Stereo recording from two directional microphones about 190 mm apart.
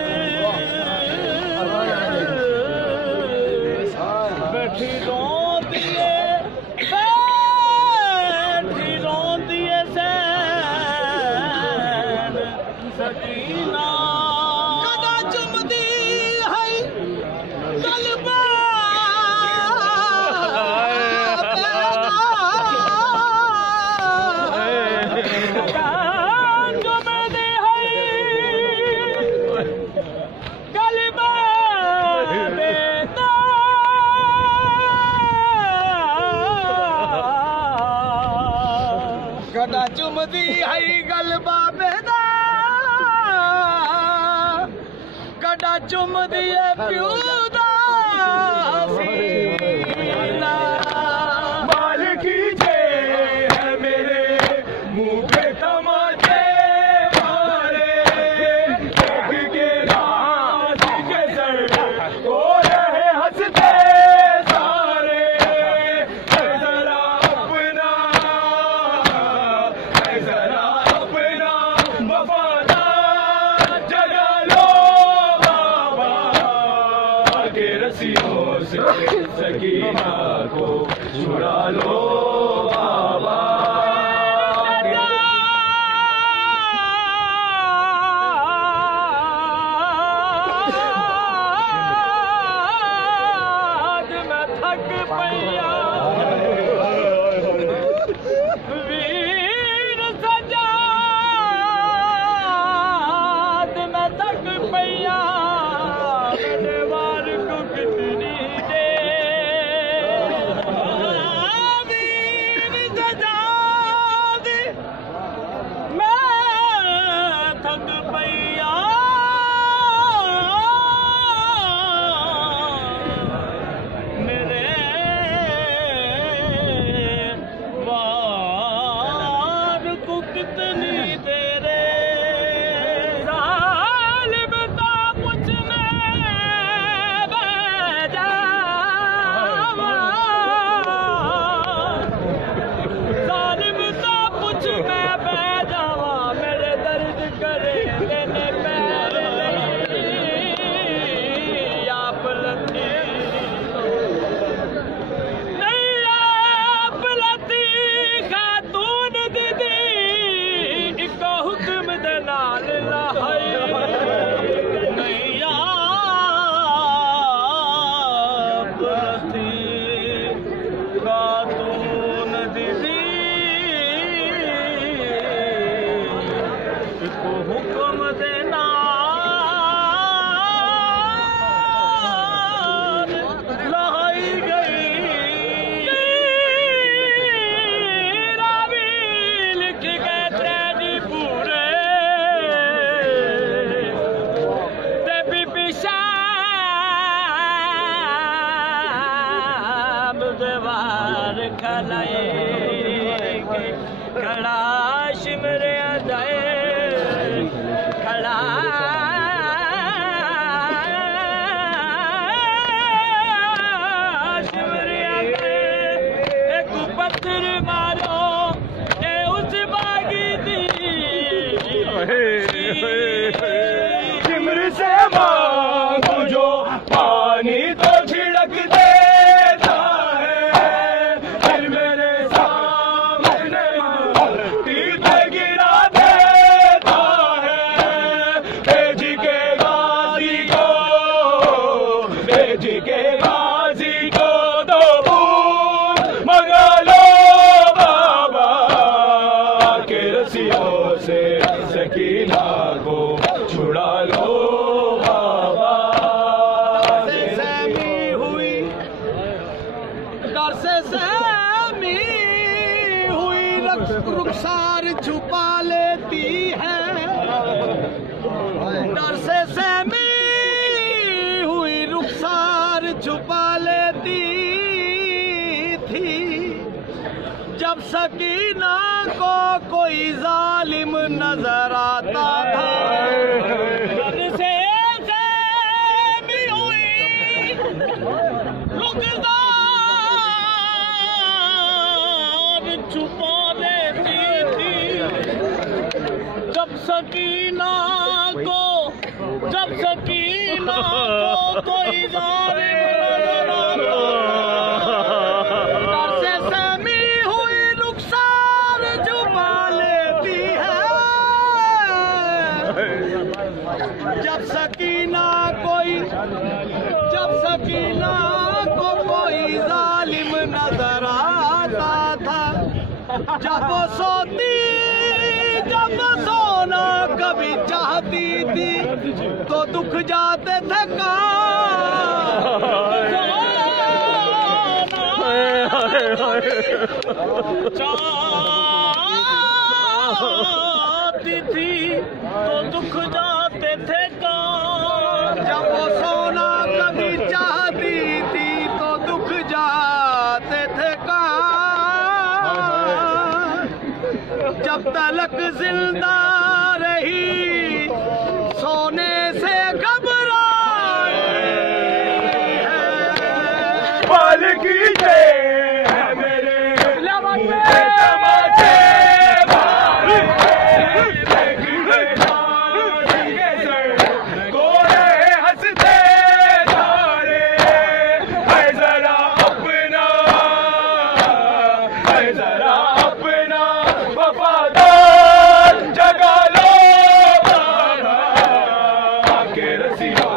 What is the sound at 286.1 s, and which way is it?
Yodeling, 30° right (ahead or behind).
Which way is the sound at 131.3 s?
15° right (ahead or behind).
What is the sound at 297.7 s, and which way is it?
Music, 25° right (ahead or behind).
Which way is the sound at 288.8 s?
25° right (ahead or behind).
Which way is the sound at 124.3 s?
15° right (ahead or behind).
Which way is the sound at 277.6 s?
10° right (ahead or behind).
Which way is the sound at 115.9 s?
15° right (ahead or behind).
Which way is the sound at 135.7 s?
15° left (ahead or behind).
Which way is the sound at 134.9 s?
10° left (ahead or behind).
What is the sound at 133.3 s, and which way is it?
Music, 5° left (ahead or behind).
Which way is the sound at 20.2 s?
5° right (ahead or behind).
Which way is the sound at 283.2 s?
15° left (ahead or behind).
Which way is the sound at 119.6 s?
10° right (ahead or behind).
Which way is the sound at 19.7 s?
5° left (ahead or behind).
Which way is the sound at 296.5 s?
20° right (ahead or behind).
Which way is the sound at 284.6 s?
30° right (ahead or behind).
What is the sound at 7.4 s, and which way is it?
Baby cry, 10° right (ahead or behind).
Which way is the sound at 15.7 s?
35° left (ahead or behind).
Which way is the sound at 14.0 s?
Centre (ahead or behind).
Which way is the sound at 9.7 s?
5° right (ahead or behind).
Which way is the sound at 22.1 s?
Centre (ahead or behind).